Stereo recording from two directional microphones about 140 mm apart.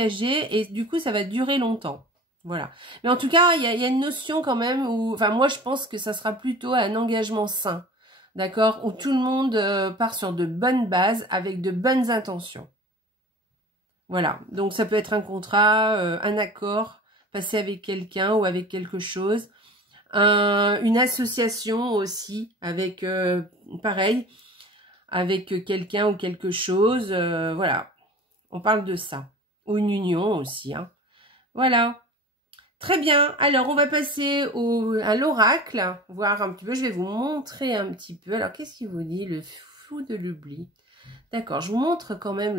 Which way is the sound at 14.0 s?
35° right (ahead or behind).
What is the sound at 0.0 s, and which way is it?
Speech, 35° right (ahead or behind).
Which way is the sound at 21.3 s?
25° right (ahead or behind).